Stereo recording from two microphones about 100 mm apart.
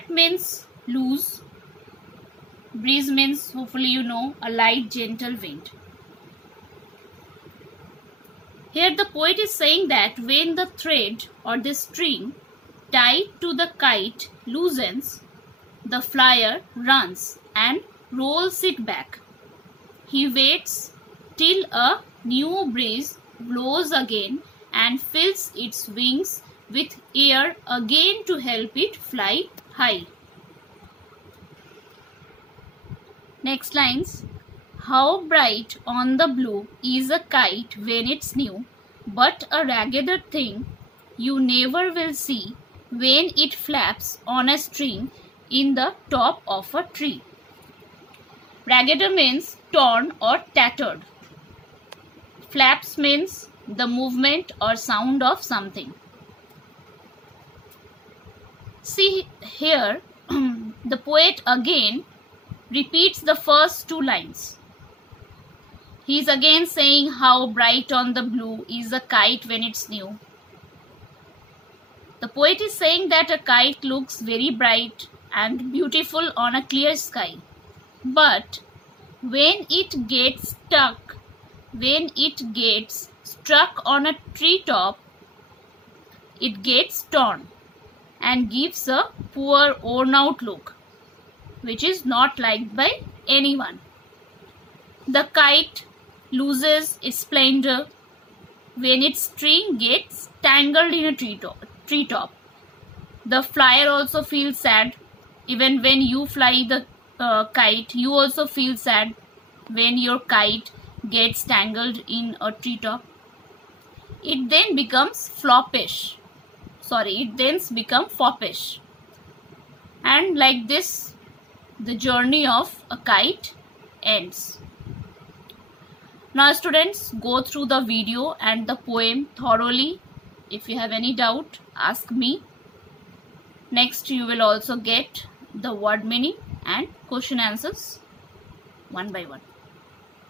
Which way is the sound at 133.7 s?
50° left (ahead or behind).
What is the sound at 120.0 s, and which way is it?
A woman's voice, 45° left (ahead or behind).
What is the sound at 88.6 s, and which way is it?
A woman's voice, 55° left (ahead or behind).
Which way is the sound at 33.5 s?
50° left (ahead or behind).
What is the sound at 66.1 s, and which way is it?
A woman's voice, 50° left (ahead or behind).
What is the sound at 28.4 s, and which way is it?
A woman's voice, 45° left (ahead or behind).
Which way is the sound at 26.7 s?
70° left (ahead or behind).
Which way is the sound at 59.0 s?
55° left (ahead or behind).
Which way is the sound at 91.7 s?
55° left (ahead or behind).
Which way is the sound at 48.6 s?
70° left (ahead or behind).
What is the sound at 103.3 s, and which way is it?
A woman's voice, 50° left (ahead or behind).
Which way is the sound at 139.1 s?
50° left (ahead or behind).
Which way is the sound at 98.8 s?
50° left (ahead or behind).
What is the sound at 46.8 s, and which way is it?
A woman's voice, 45° left (ahead or behind).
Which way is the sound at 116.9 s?
45° left (ahead or behind).